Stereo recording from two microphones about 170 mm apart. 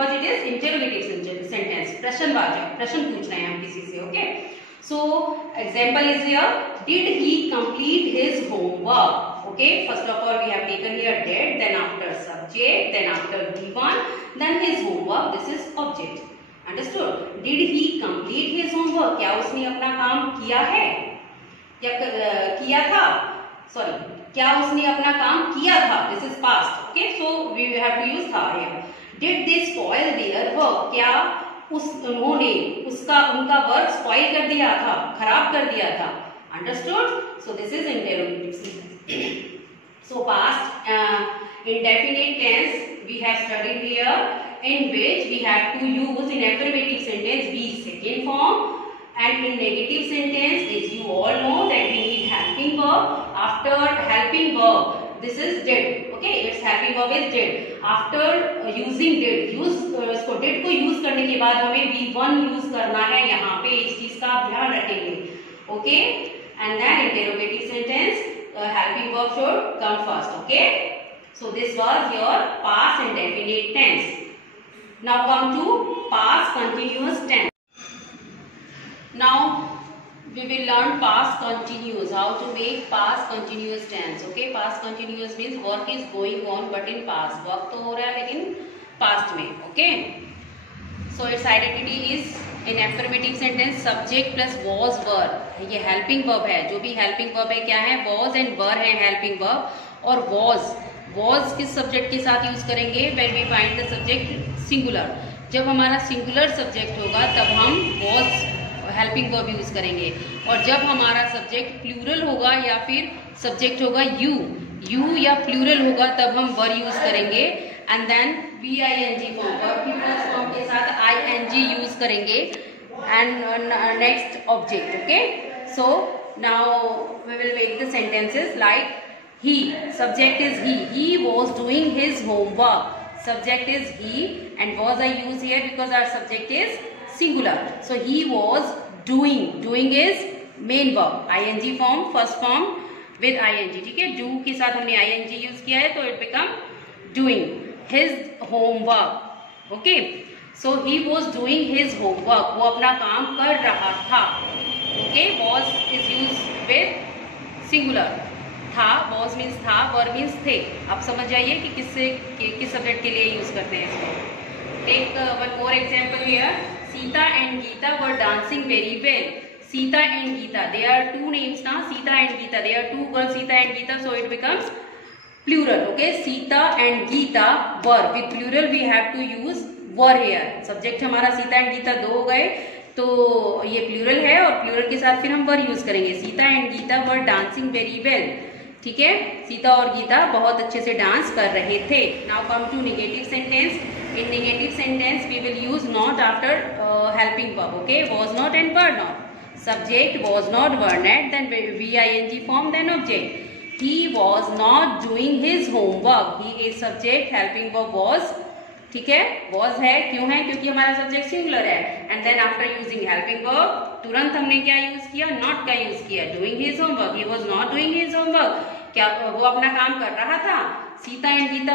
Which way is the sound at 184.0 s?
90° left.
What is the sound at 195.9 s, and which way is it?
A woman's voice, 90° left.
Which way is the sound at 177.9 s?
90° left.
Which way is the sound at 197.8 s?
90° left.